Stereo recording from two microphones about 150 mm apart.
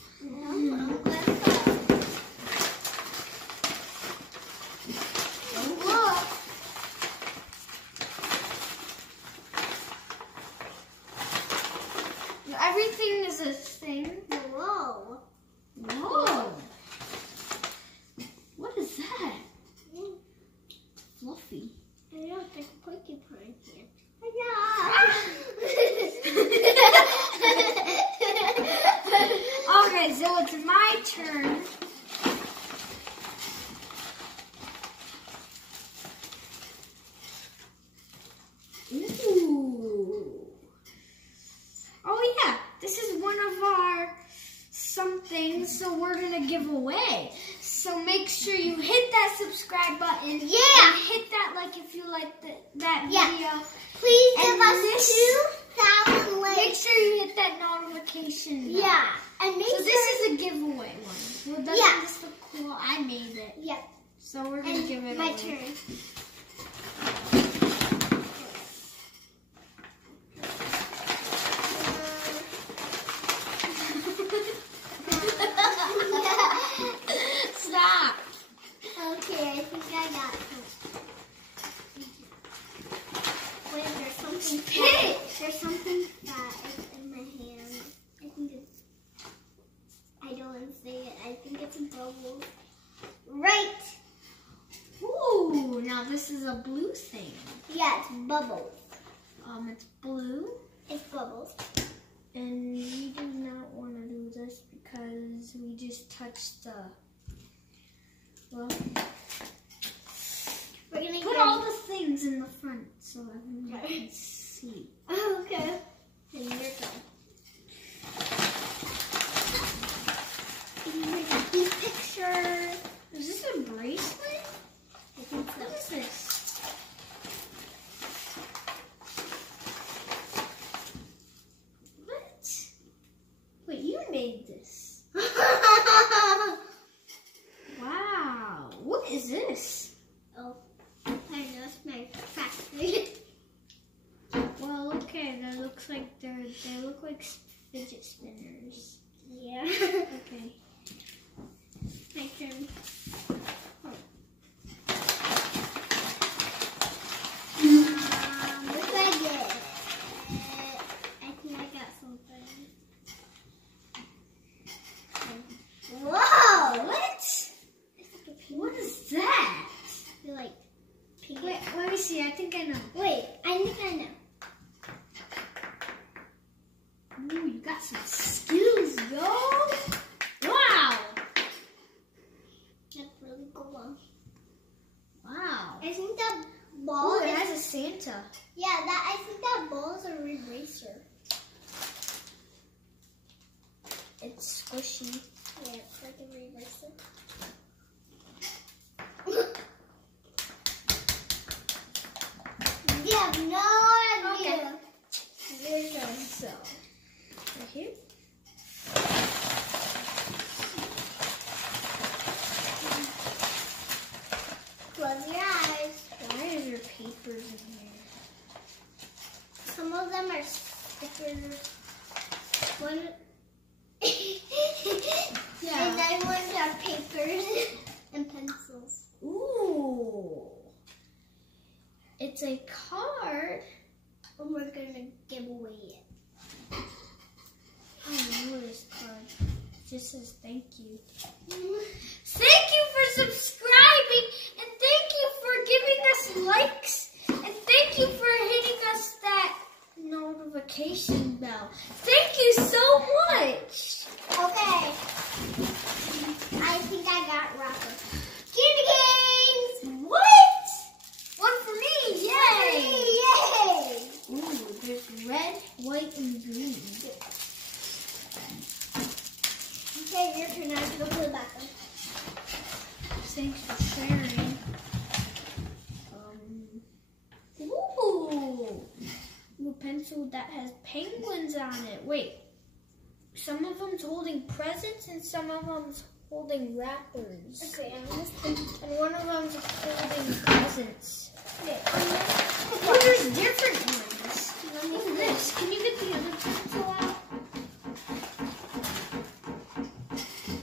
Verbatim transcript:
Everything is a thing. Whoa. Whoa. What is that? Mm. Fluffy. I know, it's like a porcupine here. I know. Okay, so it's my turn. Ooh. Oh yeah, this is one of our something, so we're gonna give away. So make sure you hit that subscribe button. Yeah. And hit that like if you like the, that yeah. video. Please and give us two thousand likes. Make sure you hit that notification bell. Yeah. And make so sure this is a giveaway one. Well, doesn't yeah. this look cool? I made it. Yeah. So we're gonna and give it my away. turn. Stop. Okay, I think I got something. Wait, there's something fat. There's something fat in my hand. I think it's, I don't want to say it. I think it's a bubble. Right. Ooh, now this is a blue thing. Yeah, it's bubbles. Um, it's blue. It's bubbles. And we do not want to do this because we just touched the, well, we're gonna put all the things in the front so everyone can see. Oh, okay. And you're done. These pictures. Is this a bracelet? I think so. What is this? Made this. Wow. What is this? Oh, I know it's my factory. Well, okay, that looks like they're they look like fidget spinners. Yeah. Okay. My turn. Oh. Um, what did I get? I think I got something. Whoa! What? What is that? They're like pink. Wait, let me see. I think I know. Wait, I think I know. Ooh, you got some skills, yo! Wow! That's really cool. Wow. I think that ball Ooh, it is, has a Santa. Yeah, that I think that ball is a eraser. It's squishy. Yeah, it's like a eraser. You have no idea. Okay. So, right here. Close your eyes. Why is there papers in here? Some of them are stickers. One. Yeah. And then ones are papers and pencils. Ooh. It's a card. And we're gonna give away it. I know this card. It just says thank you. Thank you for subscribing, and thank you for giving us likes, and thank you for hitting us that notification bell. Thank you so much. Okay. I think I got Rocket. Candy canes! What? One for me! Yay! Yay! Ooh, there's red, white, and green. Okay, your turn. I have to go to the bathroom. Thanks for sharing. Um. Ooh, ooh, pencil that has penguins on it. Wait, some of them's holding presents and some of them's holding wrappers. Okay, I'm gonna and one of them's holding presents. Okay, oh, there's different ones. Look at this. Can you get the other pencil out?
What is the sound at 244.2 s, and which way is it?
Child singing, 25° left (ahead or behind).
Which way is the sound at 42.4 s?
20° left (ahead or behind).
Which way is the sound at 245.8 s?
20° left (ahead or behind).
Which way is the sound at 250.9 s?
25° left (ahead or behind).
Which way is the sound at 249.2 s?
25° left (ahead or behind).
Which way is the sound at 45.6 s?
20° left (ahead or behind).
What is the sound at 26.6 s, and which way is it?
Laughter, 10° right (ahead or behind).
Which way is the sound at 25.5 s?
10° right (ahead or behind).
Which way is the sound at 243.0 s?
25° left (ahead or behind).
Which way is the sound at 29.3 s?
15° left (ahead or behind).